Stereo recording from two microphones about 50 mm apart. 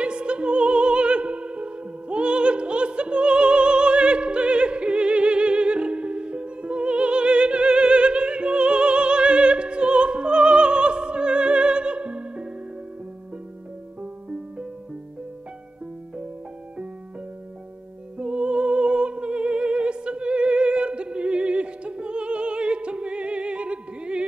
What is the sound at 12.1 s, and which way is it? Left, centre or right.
Music, right.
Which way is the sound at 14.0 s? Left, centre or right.
Right.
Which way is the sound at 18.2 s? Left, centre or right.
Right.